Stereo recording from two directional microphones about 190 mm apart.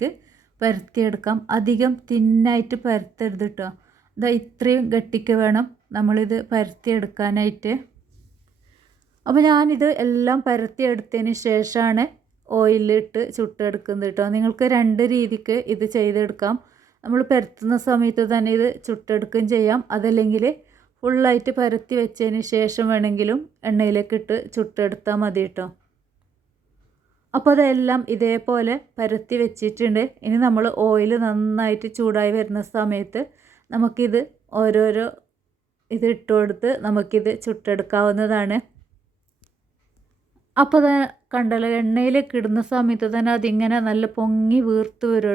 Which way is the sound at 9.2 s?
20° right (ahead or behind).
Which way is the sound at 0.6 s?
20° right (ahead or behind).